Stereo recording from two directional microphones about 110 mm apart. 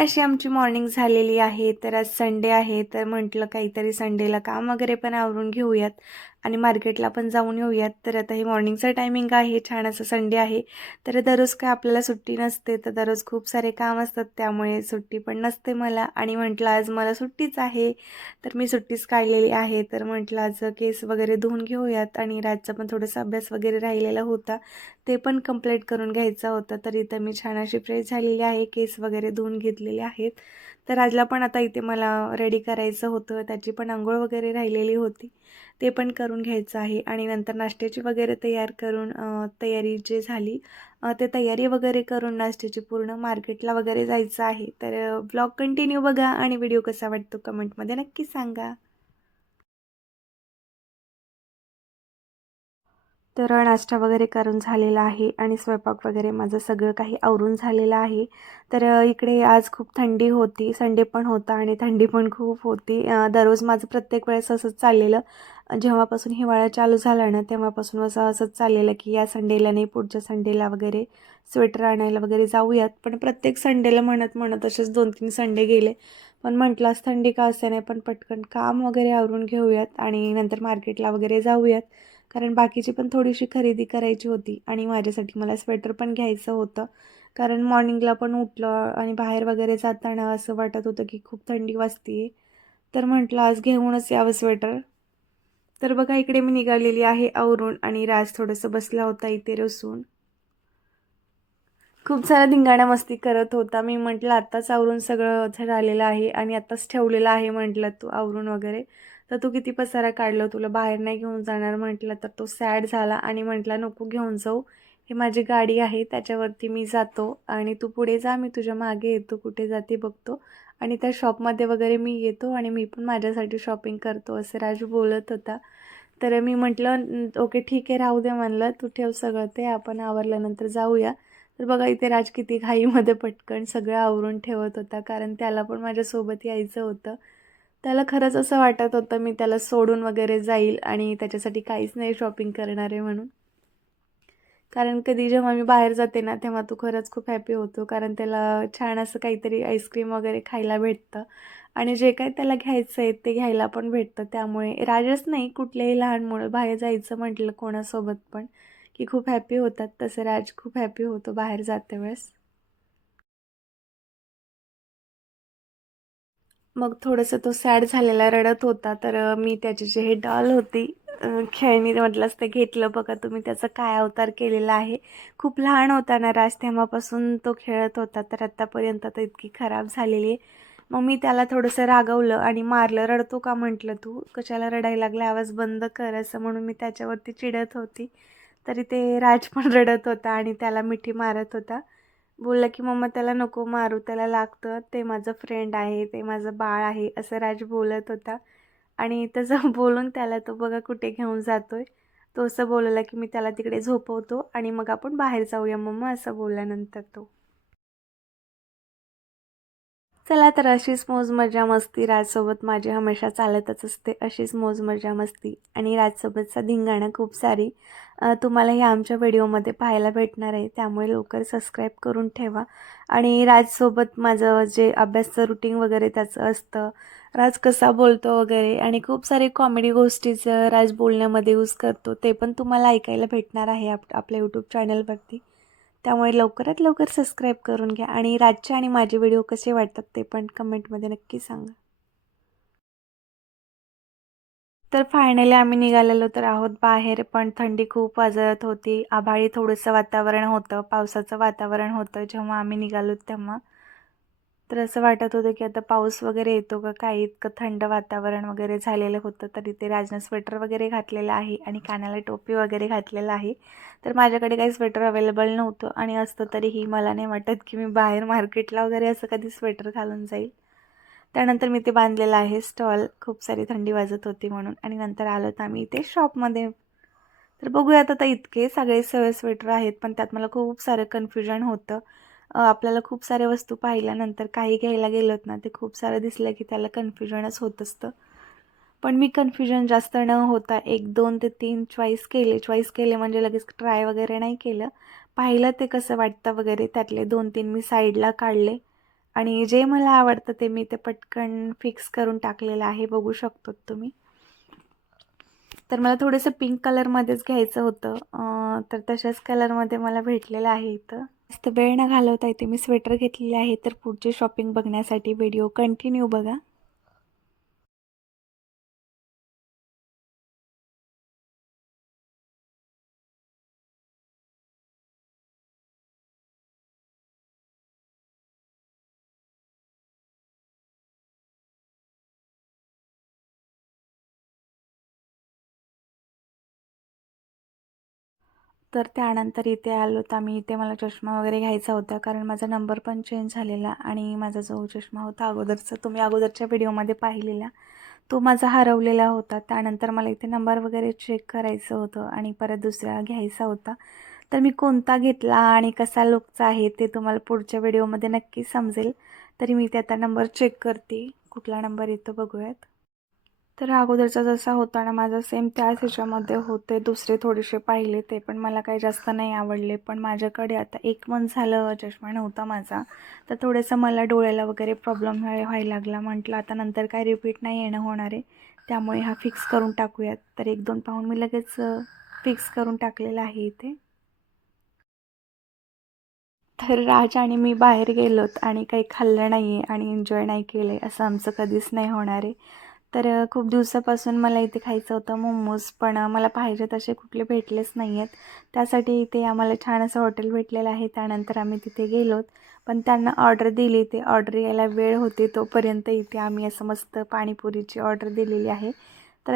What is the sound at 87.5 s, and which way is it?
Speech, 30° right (ahead or behind).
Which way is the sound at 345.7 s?
55° right (ahead or behind).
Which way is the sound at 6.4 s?
25° right (ahead or behind).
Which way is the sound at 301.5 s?
15° right (ahead or behind).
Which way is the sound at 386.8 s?
50° right (ahead or behind).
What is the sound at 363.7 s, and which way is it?
Speech, 40° right (ahead or behind).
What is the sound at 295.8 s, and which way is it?
Speech, 35° right (ahead or behind).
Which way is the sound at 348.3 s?
40° right (ahead or behind).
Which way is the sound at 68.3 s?
40° right (ahead or behind).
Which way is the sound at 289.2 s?
50° right (ahead or behind).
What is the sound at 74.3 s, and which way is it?
Speech, 55° right (ahead or behind).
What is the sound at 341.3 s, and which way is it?
A woman's voice, 45° right (ahead or behind).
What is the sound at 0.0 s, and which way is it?
A woman's voice, 20° right (ahead or behind).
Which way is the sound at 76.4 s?
40° right (ahead or behind).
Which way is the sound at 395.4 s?
15° right (ahead or behind).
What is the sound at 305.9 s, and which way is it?
Speech, 35° right (ahead or behind).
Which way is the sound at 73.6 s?
90° right.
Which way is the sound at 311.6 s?
90° right.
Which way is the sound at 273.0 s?
30° right (ahead or behind).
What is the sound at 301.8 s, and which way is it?
Speech, 30° right (ahead or behind).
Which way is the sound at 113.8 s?
20° right (ahead or behind).